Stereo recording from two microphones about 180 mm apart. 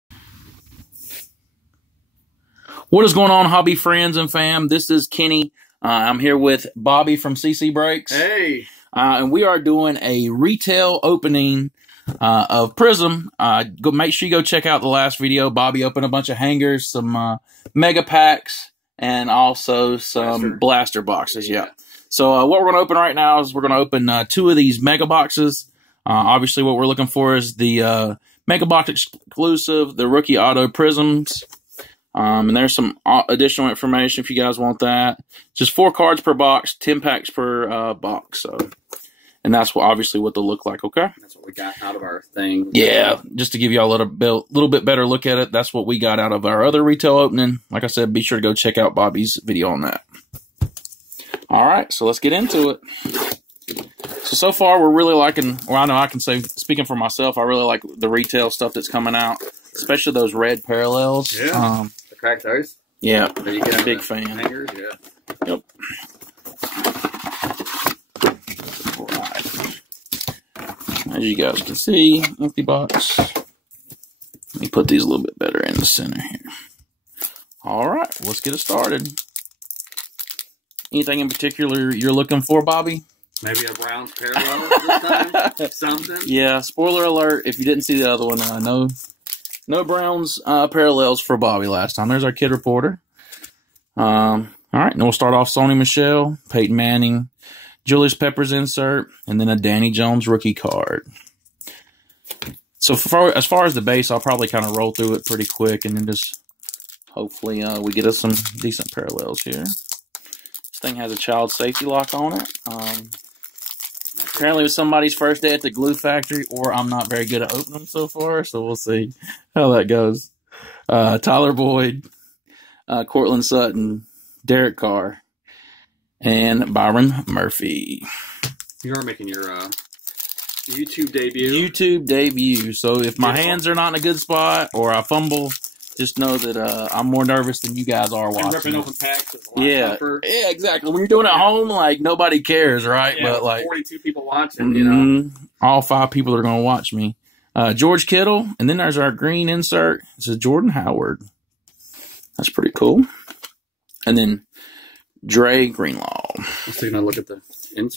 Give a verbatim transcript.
What is going on, hobby friends and fam? This is Kenny. Uh, I'm here with Bobby from C C Brakes. Hey. Uh, and we are doing a retail opening uh, of Prism. Uh, go make sure you go check out the last video. Bobby opened a bunch of hangers, some uh, mega packs, and also some blaster, blaster boxes. Yeah. So uh, what we're going to open right now is we're going to open uh, two of these mega boxes. Uh, obviously, what we're looking for is the uh, mega box exclusive, the Rookie Auto Prisms. Um, and there's some additional information if you guys want that. Just four cards per box, ten packs per uh, box. So, and that's what obviously what they'll look like. Okay, that's what we got out of our thing. Yeah, just to give you all a little bit, little bit better look at it. That's what we got out of our other retail opening. Like I said, be sure to go check out Bobby's video on that. All right, so let's get into it. So so far we're really liking. Well, I know I can say, speaking for myself, I really like the retail stuff that's coming out, especially those red parallels. Yeah. Um, Crack those? Yeah. There you go. Big fan. Hangers, yeah. Yep. All right. As you guys can see, empty box. Let me put these a little bit better in the center here. All right, let's get it started. Anything in particular you're looking for, Bobby? Maybe a Browns parallel this time? Something? Yeah, spoiler alert, if you didn't see the other one, I know. No Browns uh, parallels for Bobby last time. There's our kid reporter. Um, all right, and we'll start off Sony Michel, Peyton Manning, Julius Peppers insert, and then a Danny Jones rookie card. So for, as far as the base, I'll probably kind of roll through it pretty quick, and then just hopefully uh, we get us some decent parallels here. This thing has a child safety lock on it. Um, Apparently it was somebody's first day at the glue factory, or I'm not very good at opening them so far, so we'll see how that goes. Uh, Tyler Boyd, uh, Cortland Sutton, Derek Carr, and Byron Murphy. You are making your uh, YouTube debut. YouTube debut. So if my hands are not in a good spot or I fumble, just know that uh, I'm more nervous than you guys are watching. Ripping open packs is a lot yeah, tougher. Yeah, exactly. When you're doing it at home, like nobody cares, right? Yeah, but like forty-two people watching, you know, all five people are going to watch me. Uh, George Kittle, and then there's our green insert. This is Jordan Howard. That's pretty cool. And then Dre Greenlaw. Let's take a look at the insert.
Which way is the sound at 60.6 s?
10° left (ahead or behind).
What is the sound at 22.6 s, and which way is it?
Speech, 15° right (ahead or behind).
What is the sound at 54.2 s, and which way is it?
Speech, 20° right (ahead or behind).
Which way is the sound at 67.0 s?
Centre (ahead or behind).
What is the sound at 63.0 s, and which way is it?
Speech, 10° right (ahead or behind).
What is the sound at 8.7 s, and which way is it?
Speech, 15° right (ahead or behind).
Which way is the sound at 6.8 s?
10° left (ahead or behind).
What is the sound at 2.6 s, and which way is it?
Speech, 10° right (ahead or behind).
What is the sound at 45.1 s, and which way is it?
Speech, 10° right (ahead or behind).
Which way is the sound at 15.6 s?
10° left (ahead or behind).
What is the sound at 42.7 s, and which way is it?
Speech, 5° right (ahead or behind).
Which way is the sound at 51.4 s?
30° right (ahead or behind).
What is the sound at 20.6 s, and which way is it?
Speech, 15° right (ahead or behind).